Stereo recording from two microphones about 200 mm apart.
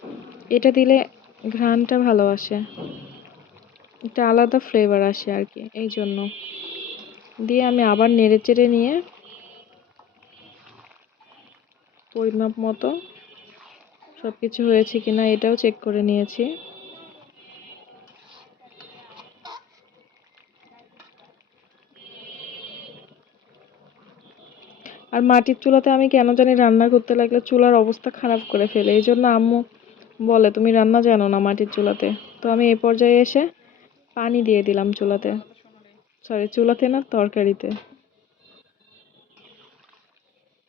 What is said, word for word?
এটা দিলে ঘ্রাণটা ভালো আসে, একটা আলাদা ফ্লেভার আসে আর কি, এই জন্য দিয়ে আমি আবার নেড়ে চেড়ে নিয়ে পরিমাপ মতো সব কিছু হয়েছে কিনা এটাও চেক করে নিয়েছি। আর মাটির চুলাতে আমি কেন জানি রান্না করতে লাগলে চুলার অবস্থা খারাপ করে ফেলে, এই জন্য আম্মু বলে তুমি রান্না জানো না মাটির চুলাতে। তো আমি এই পর্যায়ে এসে পানি দিয়ে দিলাম চুলাতে, সরি চুলাতে না তরকারিতে।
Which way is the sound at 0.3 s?
45° left (ahead or behind).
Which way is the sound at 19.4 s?
20° right (ahead or behind).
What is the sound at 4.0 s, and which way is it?
Speech, 45° left (ahead or behind).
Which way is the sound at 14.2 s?
40° left (ahead or behind).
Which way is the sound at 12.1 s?
40° left (ahead or behind).